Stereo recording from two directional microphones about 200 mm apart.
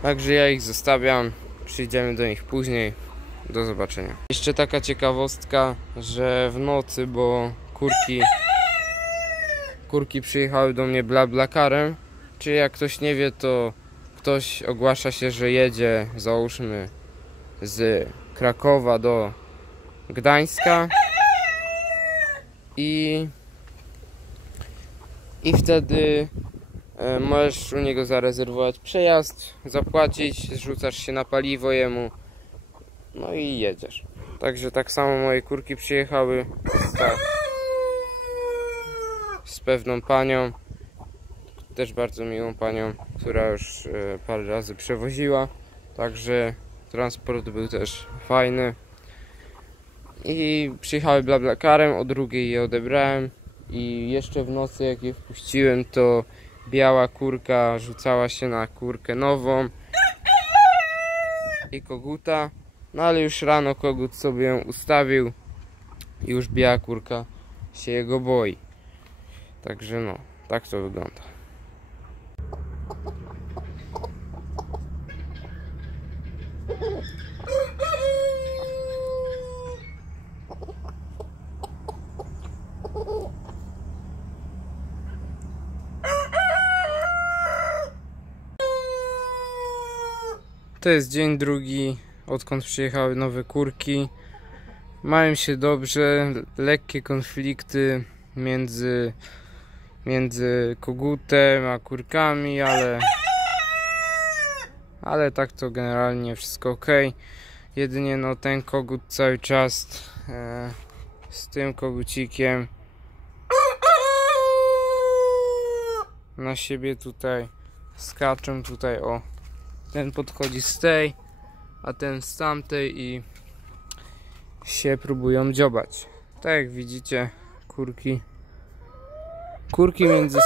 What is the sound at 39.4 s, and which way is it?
Speech, centre (ahead or behind).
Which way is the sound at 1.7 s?
15° right (ahead or behind).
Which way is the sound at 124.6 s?
20° right (ahead or behind).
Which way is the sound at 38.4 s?
55° right (ahead or behind).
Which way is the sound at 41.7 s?
Centre (ahead or behind).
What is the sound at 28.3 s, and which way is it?
Speech, 30° right (ahead or behind).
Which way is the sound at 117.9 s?
Centre (ahead or behind).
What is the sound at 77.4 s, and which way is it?
Chicken, 20° right (ahead or behind).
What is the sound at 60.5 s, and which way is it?
Howl, 10° left (ahead or behind).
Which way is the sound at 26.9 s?
10° right (ahead or behind).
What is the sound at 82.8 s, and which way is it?
Babbling, 10° left (ahead or behind).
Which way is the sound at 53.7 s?
25° left (ahead or behind).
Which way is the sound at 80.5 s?
Centre (ahead or behind).